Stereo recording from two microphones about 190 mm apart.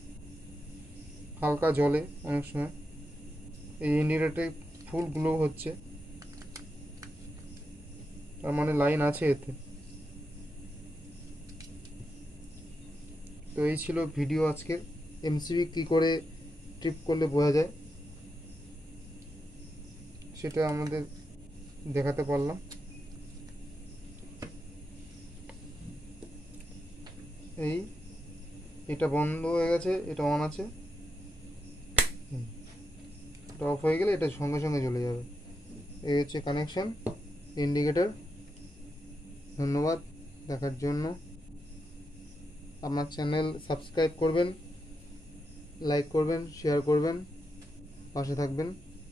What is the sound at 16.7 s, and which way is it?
Speech, 20° left (ahead or behind).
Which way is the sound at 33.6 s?
10° left (ahead or behind).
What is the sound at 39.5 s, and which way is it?
Speech, 15° left (ahead or behind).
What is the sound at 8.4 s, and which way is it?
Speech, 10° right (ahead or behind).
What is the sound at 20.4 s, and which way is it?
Speech, 15° right (ahead or behind).